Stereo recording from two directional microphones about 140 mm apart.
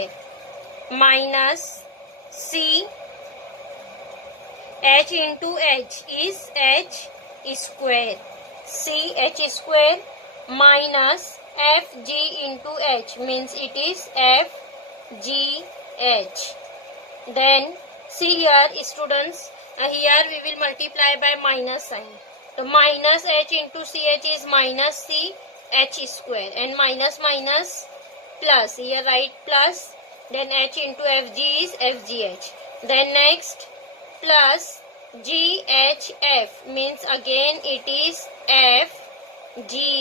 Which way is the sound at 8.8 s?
50° left (ahead or behind).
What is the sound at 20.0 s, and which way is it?
A woman's voice, 65° left (ahead or behind).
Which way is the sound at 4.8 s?
65° left (ahead or behind).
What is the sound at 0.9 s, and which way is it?
A woman's voice, 55° left (ahead or behind).